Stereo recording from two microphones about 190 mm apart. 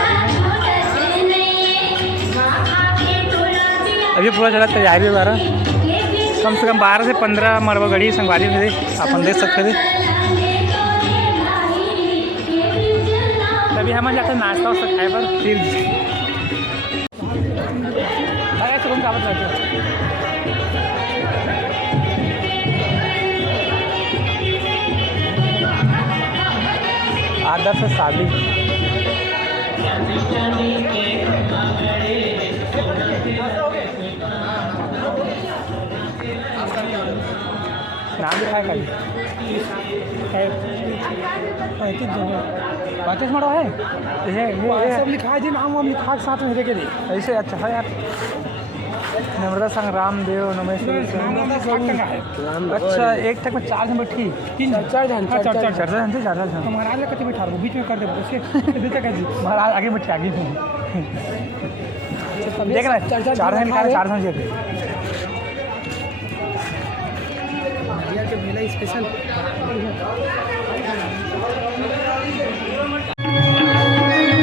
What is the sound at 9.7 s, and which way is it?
Music, 60° right (ahead or behind).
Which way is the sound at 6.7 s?
10° right (ahead or behind).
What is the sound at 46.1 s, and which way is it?
Speech, 25° right (ahead or behind).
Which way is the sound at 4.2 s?
Centre (ahead or behind).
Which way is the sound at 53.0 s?
5° right (ahead or behind).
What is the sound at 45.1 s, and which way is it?
Speech, 50° right (ahead or behind).